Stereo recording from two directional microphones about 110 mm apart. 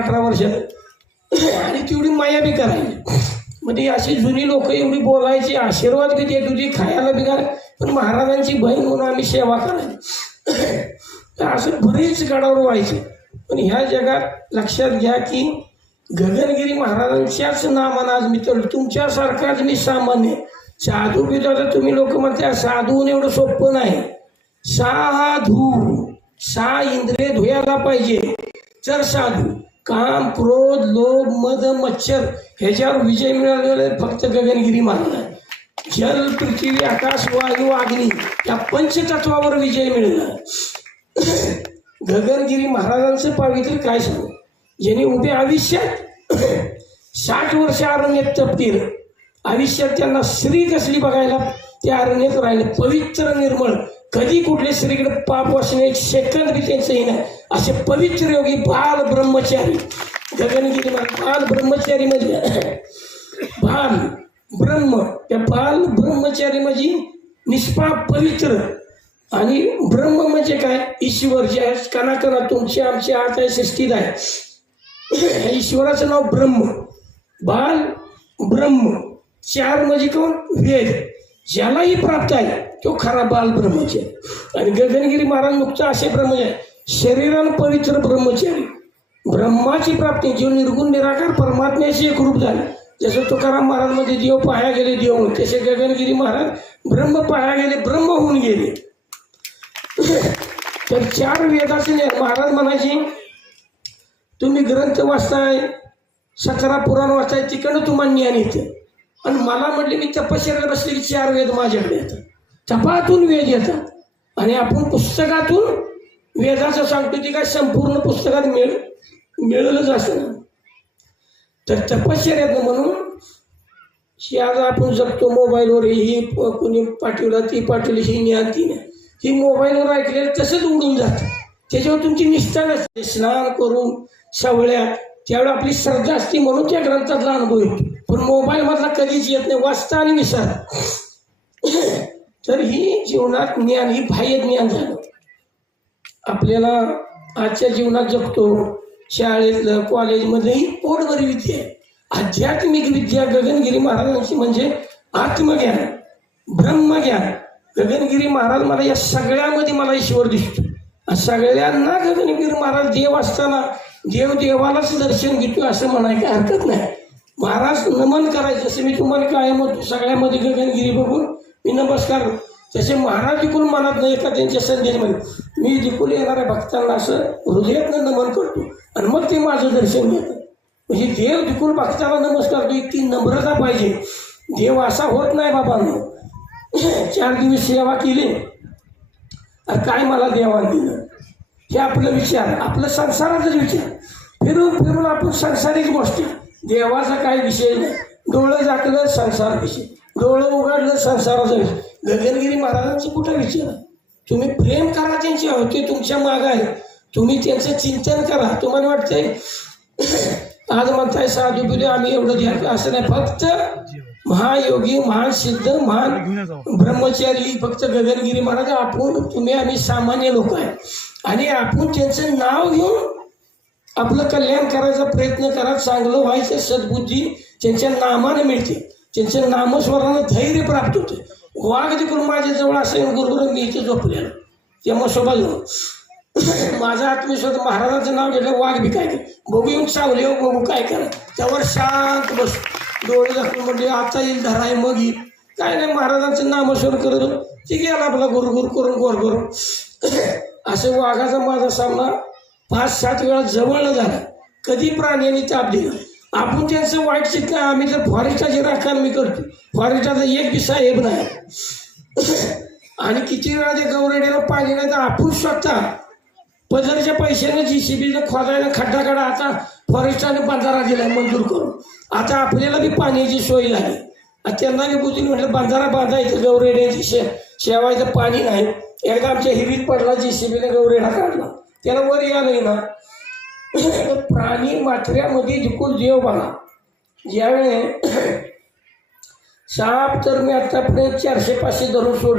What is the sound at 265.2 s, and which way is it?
A woman's voice, 55° left (ahead or behind).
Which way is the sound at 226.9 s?
55° left (ahead or behind).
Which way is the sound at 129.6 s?
50° left (ahead or behind).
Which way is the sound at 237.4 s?
15° left (ahead or behind).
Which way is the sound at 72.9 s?
65° left (ahead or behind).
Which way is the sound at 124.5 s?
60° left (ahead or behind).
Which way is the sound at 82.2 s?
65° left (ahead or behind).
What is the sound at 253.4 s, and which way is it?
A man's voice, 60° left (ahead or behind).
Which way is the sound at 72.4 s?
65° left (ahead or behind).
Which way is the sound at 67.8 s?
35° left (ahead or behind).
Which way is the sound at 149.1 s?
75° left (ahead or behind).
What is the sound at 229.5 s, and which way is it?
Music, 50° left (ahead or behind).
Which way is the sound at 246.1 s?
60° left (ahead or behind).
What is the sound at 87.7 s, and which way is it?
Speech, 65° left (ahead or behind).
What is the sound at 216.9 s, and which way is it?
A man's voice, 55° left (ahead or behind).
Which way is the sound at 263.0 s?
45° left (ahead or behind).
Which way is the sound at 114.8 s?
60° left (ahead or behind).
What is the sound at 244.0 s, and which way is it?
A man's voice, 60° left (ahead or behind).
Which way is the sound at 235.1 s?
60° left (ahead or behind).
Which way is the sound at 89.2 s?
55° left (ahead or behind).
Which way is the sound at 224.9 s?
50° left (ahead or behind).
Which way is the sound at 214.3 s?
55° left (ahead or behind).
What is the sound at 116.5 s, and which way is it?
A woman's voice, 60° left (ahead or behind).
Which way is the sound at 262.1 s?
60° left (ahead or behind).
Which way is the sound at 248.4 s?
60° left (ahead or behind).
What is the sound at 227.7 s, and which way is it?
Music, 50° left (ahead or behind).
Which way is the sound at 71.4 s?
70° left (ahead or behind).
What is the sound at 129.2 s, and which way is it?
Music, 55° left (ahead or behind).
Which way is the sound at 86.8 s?
70° left (ahead or behind).